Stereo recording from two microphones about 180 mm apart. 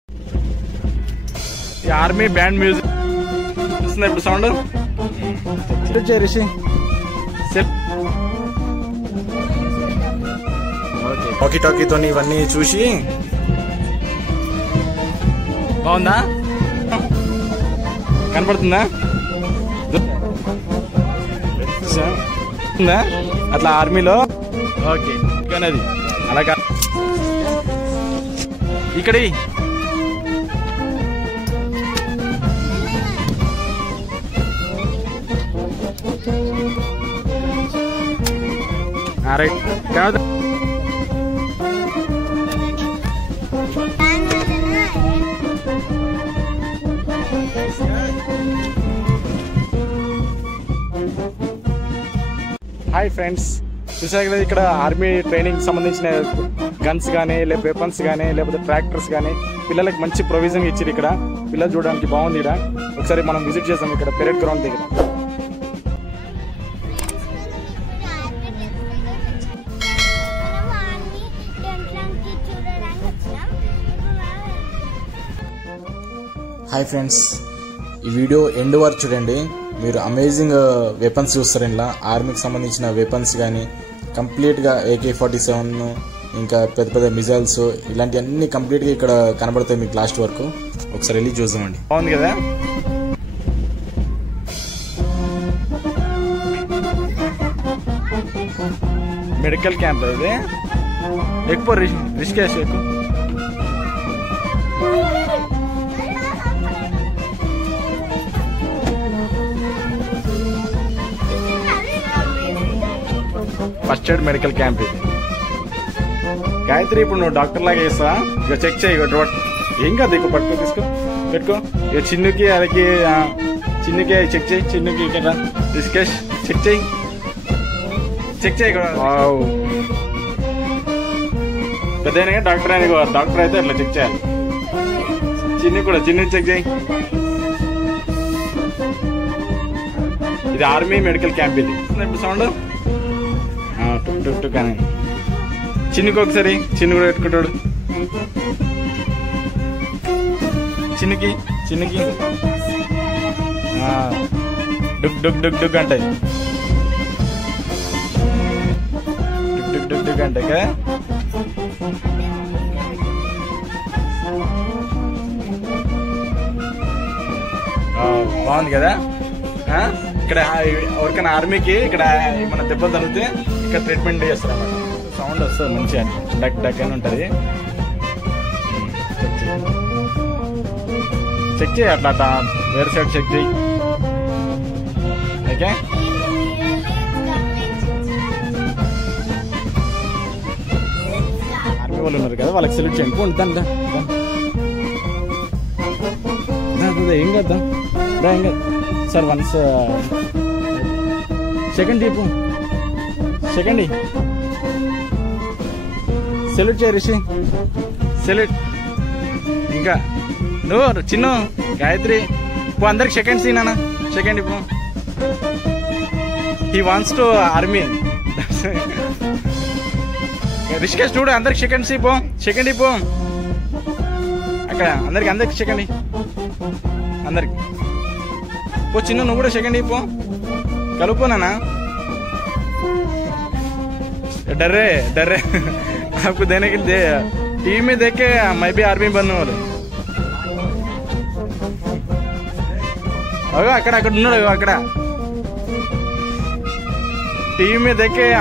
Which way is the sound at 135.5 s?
5° right (ahead or behind).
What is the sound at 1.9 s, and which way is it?
Speech, 5° right (ahead or behind).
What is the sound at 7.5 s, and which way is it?
Speech, 5° left (ahead or behind).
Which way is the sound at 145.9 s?
5° right (ahead or behind).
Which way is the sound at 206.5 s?
25° left (ahead or behind).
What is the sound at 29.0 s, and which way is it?
Speech, 5° right (ahead or behind).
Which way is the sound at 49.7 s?
30° left (ahead or behind).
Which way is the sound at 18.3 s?
Centre (ahead or behind).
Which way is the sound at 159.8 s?
5° right (ahead or behind).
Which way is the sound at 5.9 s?
25° left (ahead or behind).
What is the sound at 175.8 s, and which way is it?
Speech, 5° right (ahead or behind).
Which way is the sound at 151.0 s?
5° right (ahead or behind).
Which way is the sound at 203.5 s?
35° left (ahead or behind).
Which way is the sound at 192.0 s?
20° left (ahead or behind).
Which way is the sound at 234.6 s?
10° right (ahead or behind).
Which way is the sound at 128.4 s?
5° right (ahead or behind).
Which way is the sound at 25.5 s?
5° right (ahead or behind).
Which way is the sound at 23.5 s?
20° right (ahead or behind).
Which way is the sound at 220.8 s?
5° right (ahead or behind).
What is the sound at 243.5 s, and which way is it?
Speech, 15° right (ahead or behind).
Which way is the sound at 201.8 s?
65° left (ahead or behind).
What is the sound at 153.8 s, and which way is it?
Music, centre (ahead or behind).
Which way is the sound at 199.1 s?
45° left (ahead or behind).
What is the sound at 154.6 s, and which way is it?
Speech, 5° right (ahead or behind).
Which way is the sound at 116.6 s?
15° right (ahead or behind).